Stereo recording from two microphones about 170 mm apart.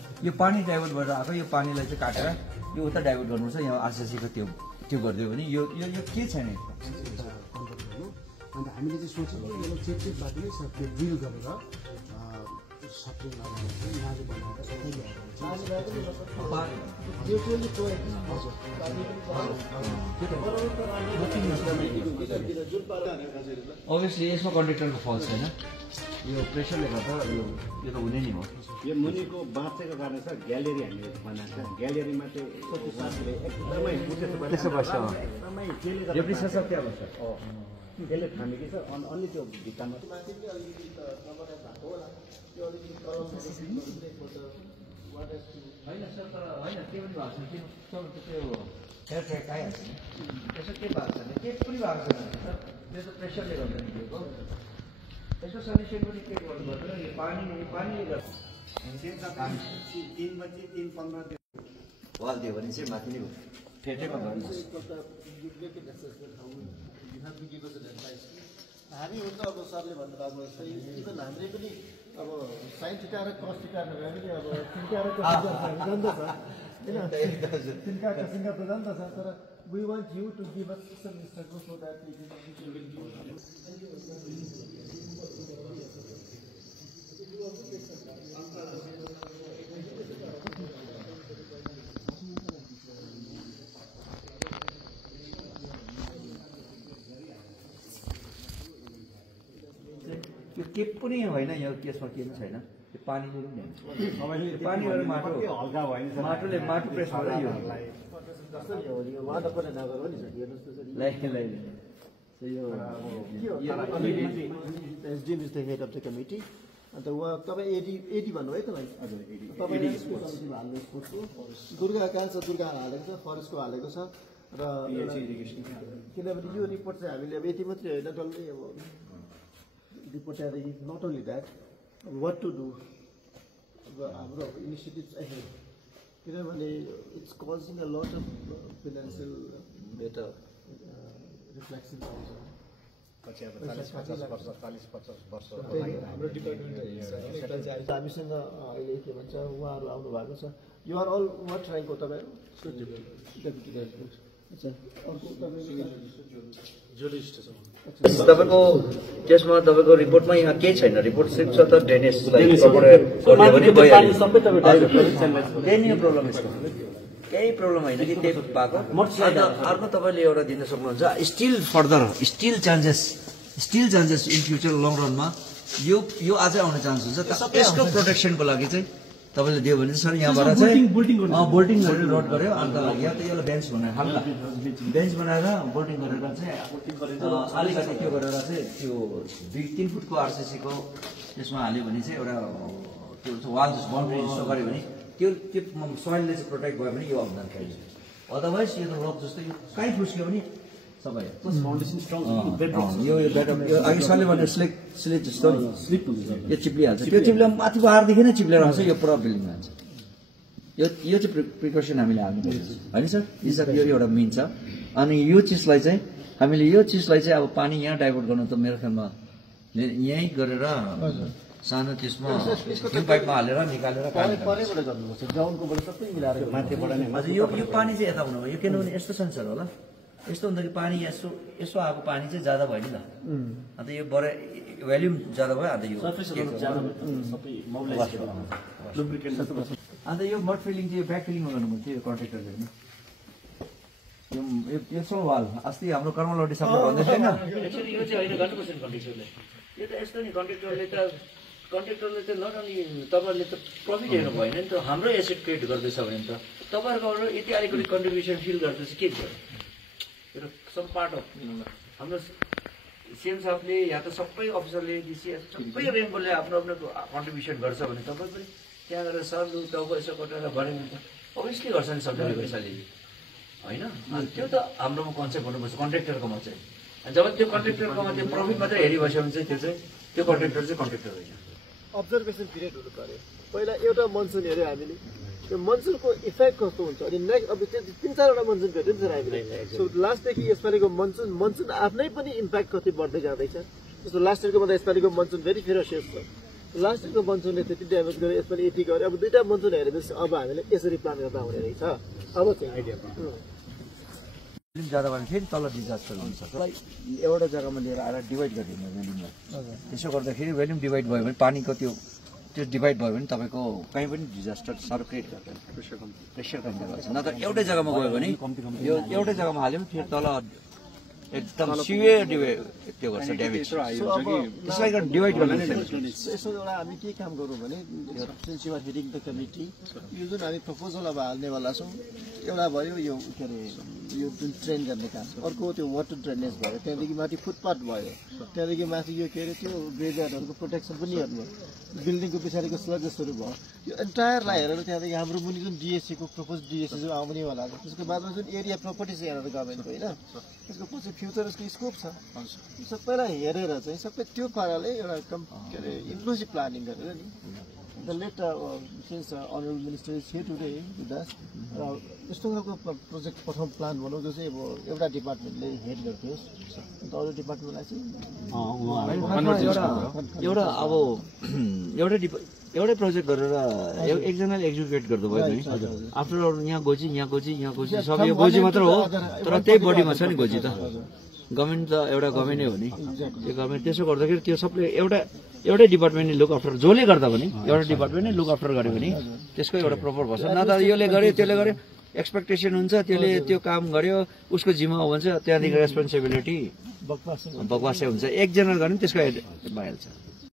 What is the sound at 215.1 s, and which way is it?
A man's voice, 10° right (ahead or behind).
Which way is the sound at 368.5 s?
20° left (ahead or behind).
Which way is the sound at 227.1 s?
15° right (ahead or behind).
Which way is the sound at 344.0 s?
Centre (ahead or behind).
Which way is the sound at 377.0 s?
5° left (ahead or behind).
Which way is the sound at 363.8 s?
20° right (ahead or behind).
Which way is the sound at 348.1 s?
20° right (ahead or behind).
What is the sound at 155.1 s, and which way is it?
Speech, 90° left.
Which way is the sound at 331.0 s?
5° right (ahead or behind).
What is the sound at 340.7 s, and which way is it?
Speech, 5° right (ahead or behind).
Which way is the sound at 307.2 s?
10° left (ahead or behind).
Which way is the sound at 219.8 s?
15° right (ahead or behind).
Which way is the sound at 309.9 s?
5° left (ahead or behind).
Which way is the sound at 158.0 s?
Centre (ahead or behind).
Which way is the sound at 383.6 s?
Centre (ahead or behind).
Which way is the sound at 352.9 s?
5° right (ahead or behind).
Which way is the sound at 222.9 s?
5° right (ahead or behind).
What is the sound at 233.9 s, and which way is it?
A man's voice, 5° right (ahead or behind).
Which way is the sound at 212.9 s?
15° right (ahead or behind).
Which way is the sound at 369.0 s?
5° left (ahead or behind).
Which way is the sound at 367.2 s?
15° right (ahead or behind).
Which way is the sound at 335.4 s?
10° right (ahead or behind).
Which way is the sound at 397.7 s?
Centre (ahead or behind).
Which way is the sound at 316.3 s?
Centre (ahead or behind).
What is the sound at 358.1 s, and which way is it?
Speech, 5° right (ahead or behind).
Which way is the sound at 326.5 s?
10° right (ahead or behind).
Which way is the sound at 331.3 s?
15° right (ahead or behind).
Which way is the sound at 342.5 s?
5° right (ahead or behind).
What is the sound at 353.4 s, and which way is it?
Speech, 5° right (ahead or behind).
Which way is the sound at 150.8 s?
20° left (ahead or behind).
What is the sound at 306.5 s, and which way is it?
Speech, 25° left (ahead or behind).